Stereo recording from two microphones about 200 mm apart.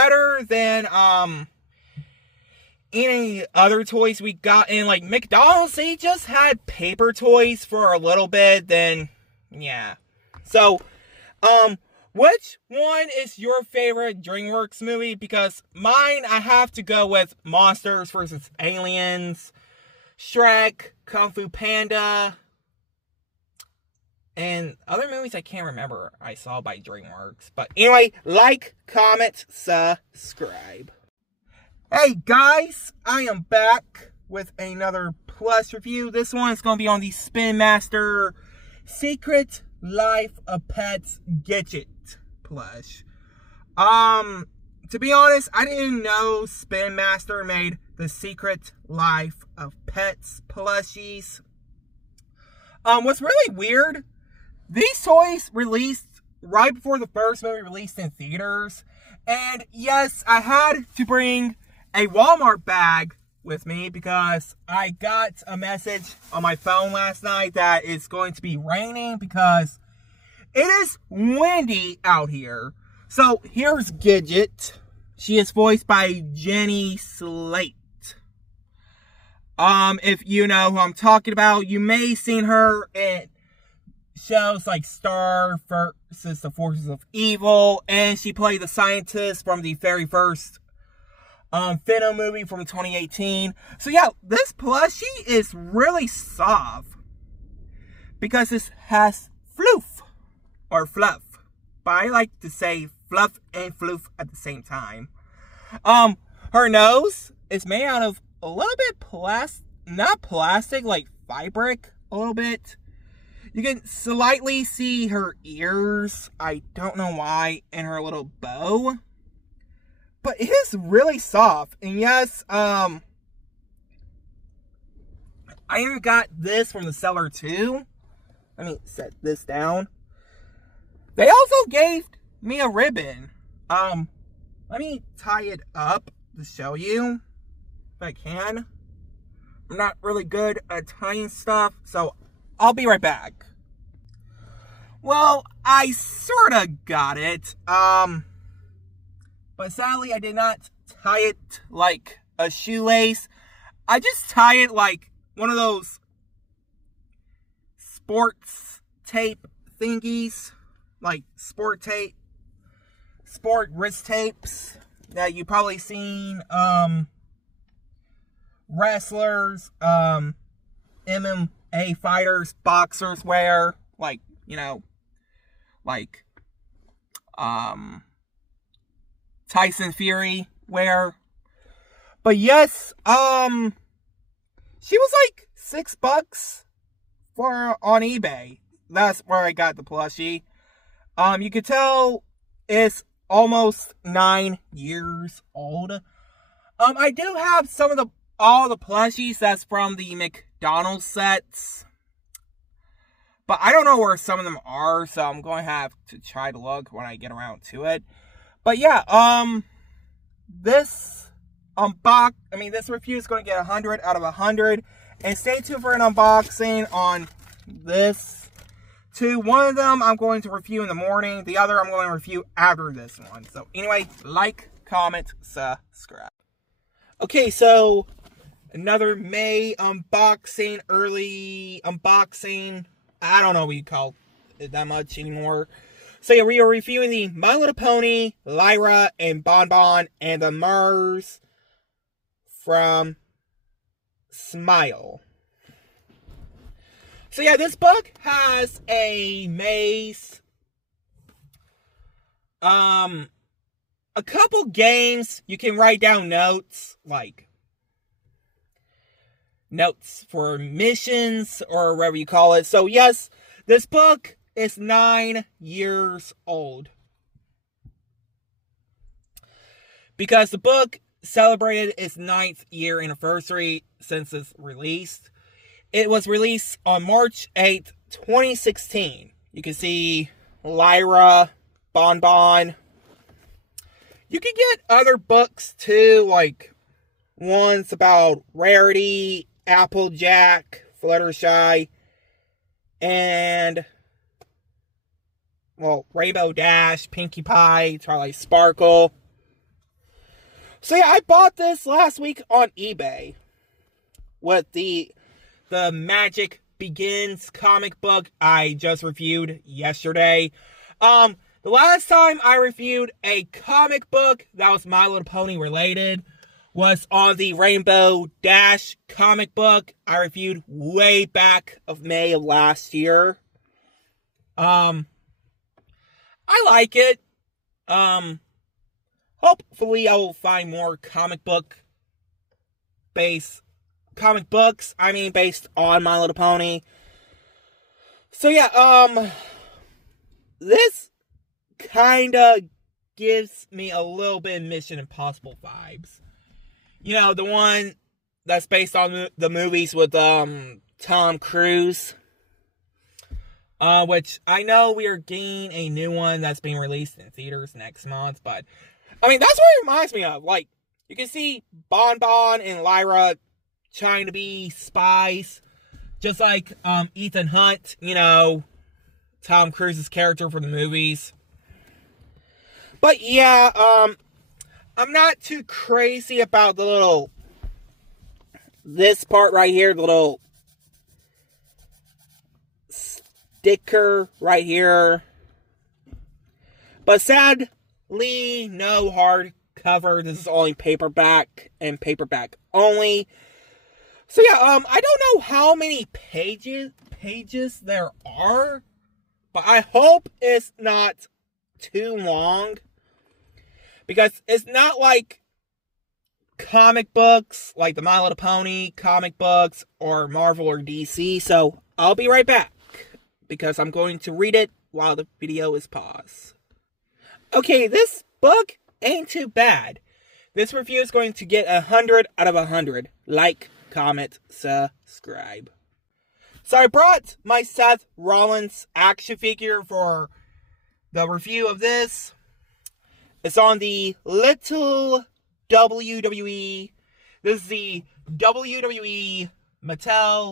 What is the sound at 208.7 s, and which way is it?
Speech, 5° left (ahead or behind).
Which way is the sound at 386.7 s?
40° right (ahead or behind).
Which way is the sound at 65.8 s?
Centre (ahead or behind).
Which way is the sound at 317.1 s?
45° right (ahead or behind).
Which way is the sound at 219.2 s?
Centre (ahead or behind).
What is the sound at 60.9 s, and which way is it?
Speech, 10° right (ahead or behind).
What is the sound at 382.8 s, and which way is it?
Ratchet, 35° right (ahead or behind).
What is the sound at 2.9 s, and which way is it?
A man's voice, 45° right (ahead or behind).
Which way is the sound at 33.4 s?
5° left (ahead or behind).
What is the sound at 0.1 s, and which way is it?
Speech, 45° right (ahead or behind).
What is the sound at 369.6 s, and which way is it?
Speech, 40° right (ahead or behind).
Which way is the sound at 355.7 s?
40° right (ahead or behind).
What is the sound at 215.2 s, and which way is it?
A man's voice, 10° left (ahead or behind).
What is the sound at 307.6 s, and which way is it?
Speech, 45° right (ahead or behind).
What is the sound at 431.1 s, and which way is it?
Speech, 45° right (ahead or behind).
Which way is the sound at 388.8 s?
40° right (ahead or behind).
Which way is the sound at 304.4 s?
40° right (ahead or behind).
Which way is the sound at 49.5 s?
5° left (ahead or behind).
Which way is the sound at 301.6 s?
40° right (ahead or behind).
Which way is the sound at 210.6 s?
10° left (ahead or behind).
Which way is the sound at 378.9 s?
40° right (ahead or behind).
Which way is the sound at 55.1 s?
Centre (ahead or behind).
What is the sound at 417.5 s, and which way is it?
A woman's voice, 40° right (ahead or behind).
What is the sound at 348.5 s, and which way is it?
Speech, 40° right (ahead or behind).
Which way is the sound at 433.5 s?
35° right (ahead or behind).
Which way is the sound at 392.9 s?
40° right (ahead or behind).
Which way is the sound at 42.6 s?
Centre (ahead or behind).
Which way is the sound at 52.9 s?
5° left (ahead or behind).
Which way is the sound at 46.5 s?
Centre (ahead or behind).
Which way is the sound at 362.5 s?
40° right (ahead or behind).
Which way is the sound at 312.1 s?
40° right (ahead or behind).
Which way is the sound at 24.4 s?
40° right (ahead or behind).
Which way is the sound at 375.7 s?
45° right (ahead or behind).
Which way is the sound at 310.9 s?
40° right (ahead or behind).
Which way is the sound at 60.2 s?
5° left (ahead or behind).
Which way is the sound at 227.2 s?
50° right (ahead or behind).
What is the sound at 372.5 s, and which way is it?
Speech, 40° right (ahead or behind).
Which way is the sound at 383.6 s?
40° right (ahead or behind).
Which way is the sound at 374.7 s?
40° right (ahead or behind).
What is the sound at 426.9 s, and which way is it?
Speech, 35° right (ahead or behind).